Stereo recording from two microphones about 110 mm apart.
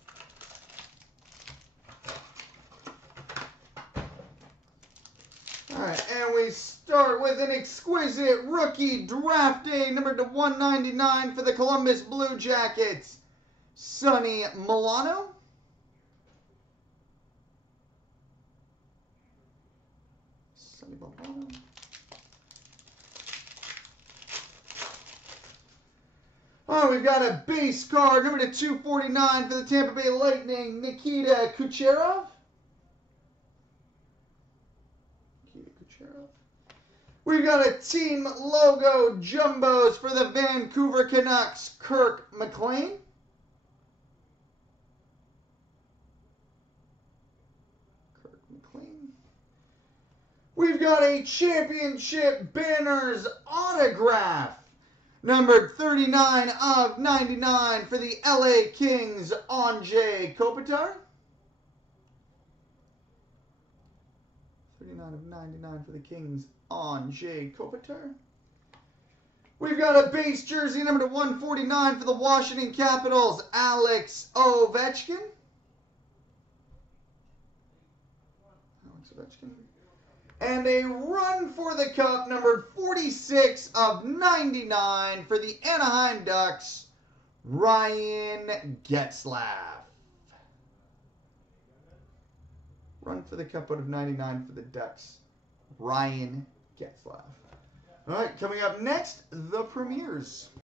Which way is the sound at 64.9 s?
35° right (ahead or behind).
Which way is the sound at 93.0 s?
35° right (ahead or behind).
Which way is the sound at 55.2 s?
40° right (ahead or behind).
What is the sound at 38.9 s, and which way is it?
Speech, 25° right (ahead or behind).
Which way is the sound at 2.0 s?
25° right (ahead or behind).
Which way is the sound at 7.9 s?
30° right (ahead or behind).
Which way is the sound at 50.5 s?
30° right (ahead or behind).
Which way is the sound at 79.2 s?
35° right (ahead or behind).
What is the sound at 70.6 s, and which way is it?
Speech, 35° right (ahead or behind).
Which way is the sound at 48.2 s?
55° right (ahead or behind).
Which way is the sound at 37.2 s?
30° right (ahead or behind).